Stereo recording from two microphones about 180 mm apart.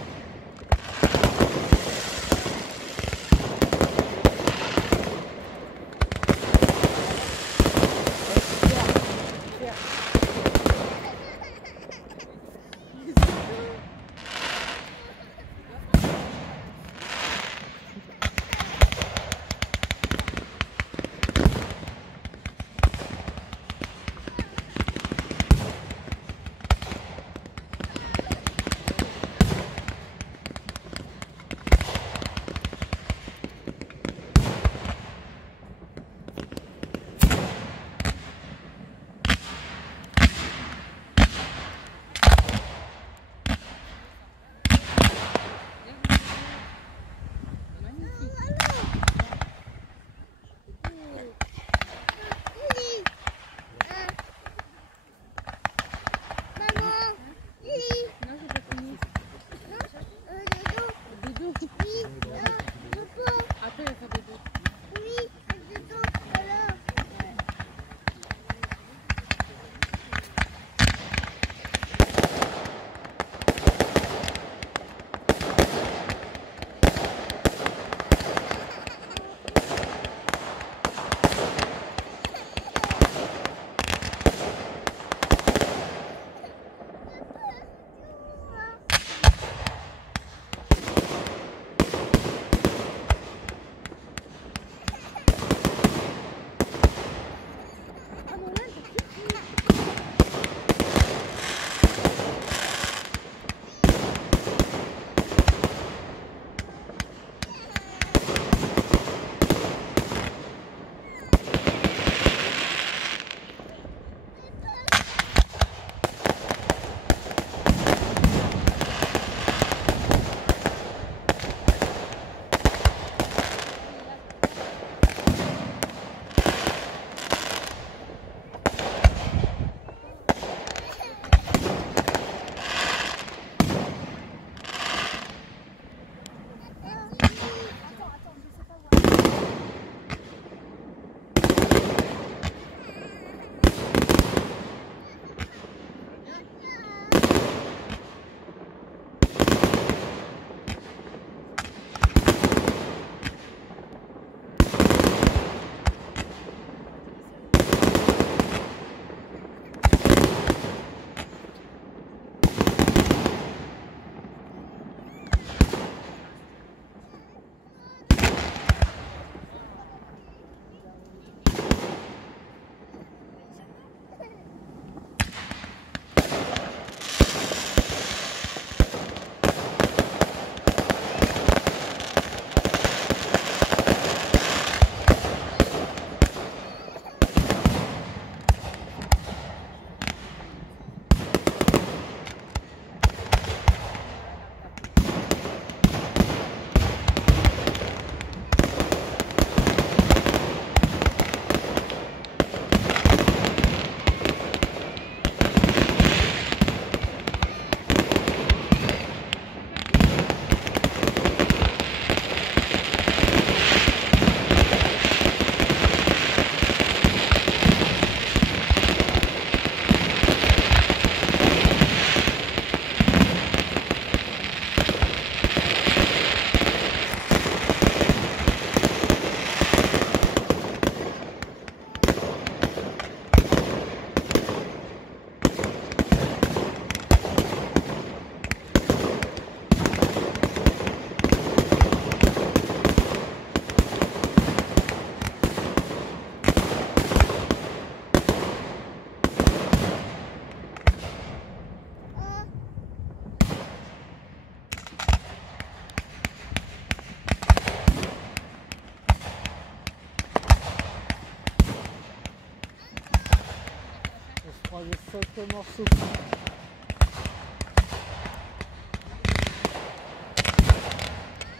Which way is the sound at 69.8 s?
Centre (ahead or behind).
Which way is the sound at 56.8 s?
55° left (ahead or behind).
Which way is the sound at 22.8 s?
10° left (ahead or behind).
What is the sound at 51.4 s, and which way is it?
Chop, 10° right (ahead or behind).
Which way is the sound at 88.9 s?
5° right (ahead or behind).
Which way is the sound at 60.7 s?
15° left (ahead or behind).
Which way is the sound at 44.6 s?
10° left (ahead or behind).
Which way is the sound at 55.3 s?
20° left (ahead or behind).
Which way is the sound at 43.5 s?
5° left (ahead or behind).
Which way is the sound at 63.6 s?
65° left (ahead or behind).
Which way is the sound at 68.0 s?
10° right (ahead or behind).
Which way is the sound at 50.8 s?
5° left (ahead or behind).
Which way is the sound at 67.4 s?
10° left (ahead or behind).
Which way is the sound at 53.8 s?
10° right (ahead or behind).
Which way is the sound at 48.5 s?
5° right (ahead or behind).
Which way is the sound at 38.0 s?
10° left (ahead or behind).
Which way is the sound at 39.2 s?
5° left (ahead or behind).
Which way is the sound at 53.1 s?
5° left (ahead or behind).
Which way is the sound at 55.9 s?
10° left (ahead or behind).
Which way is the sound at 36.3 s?
5° left (ahead or behind).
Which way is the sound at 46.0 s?
10° left (ahead or behind).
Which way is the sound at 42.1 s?
5° right (ahead or behind).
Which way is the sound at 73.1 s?
5° left (ahead or behind).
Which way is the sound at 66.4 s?
65° left (ahead or behind).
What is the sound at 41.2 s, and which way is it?
Fireworks, 5° right (ahead or behind).